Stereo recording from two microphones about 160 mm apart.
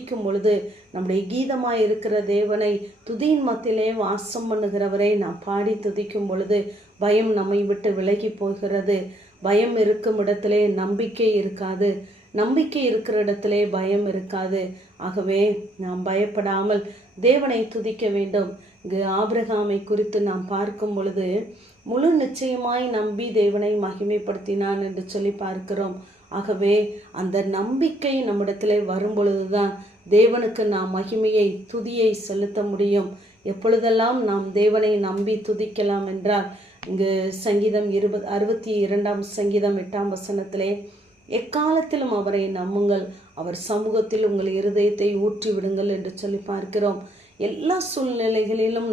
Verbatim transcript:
துதிக்கும் பொழுது நம்முடைய கீதமாய் இருக்கிற தேவனை, துதியின் மத்தியிலே வாசம் பண்ணுகிறவரை நாம் பாடி துதிக்கும் பொழுது பயம் நம்மை விட்டு விலகி போகிறது. பயம் இருக்கும் இடத்திலே நம்பிக்கை இருக்காது, நம்பிக்கை இருக்கிற இடத்திலே பயம் இருக்காது. ஆகவே நாம் பயப்படாமல் தேவனை துதிக்க வேண்டும். இங்கு ஆபிரகாமை குறித்து நாம் பார்க்கும் பொழுது முழு நிச்சயமாய் நம்பி தேவனை மகிமைப்படுத்தினான் என்று சொல்லி பார்க்கிறோம். ஆகவே அந்த நம்பிக்கை நம்மிடத்திலே வரும் பொழுதுதான் தேவனுக்கு நாம் மகிமையை துதியை செலுத்த முடியும். எப்பொழுதெல்லாம் நாம் தேவனை நம்பி துதிக்கலாம் என்றால், இங்கு சங்கீதம் இருபது அறுபத்தி இரண்டாம் சங்கீதம் எட்டாம் வசனத்திலே, எக்காலத்திலும் அவரை நம்புங்கள், அவர் சமூகத்தில் உங்கள் இருதயத்தை ஊற்றி விடுங்கள் என்று சொல்லி பார்க்கிறோம். எல்லா சூழ்நிலைகளிலும்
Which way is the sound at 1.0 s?
40° right (ahead or behind).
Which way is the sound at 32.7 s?
35° right (ahead or behind).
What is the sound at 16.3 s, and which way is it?
Speech, 40° right (ahead or behind).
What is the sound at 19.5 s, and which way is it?
Speech, 45° right (ahead or behind).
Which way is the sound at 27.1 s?
40° right (ahead or behind).